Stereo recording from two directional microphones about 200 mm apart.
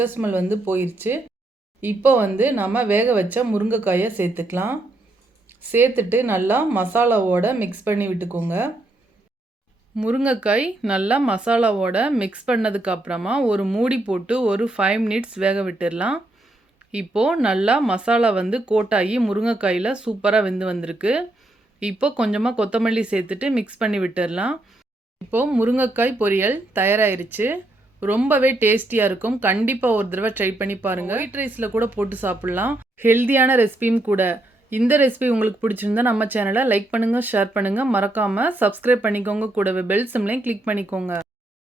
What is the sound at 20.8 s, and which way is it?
Speech, 5° right (ahead or behind).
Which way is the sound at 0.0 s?
10° right (ahead or behind).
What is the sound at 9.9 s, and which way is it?
Speech, 5° right (ahead or behind).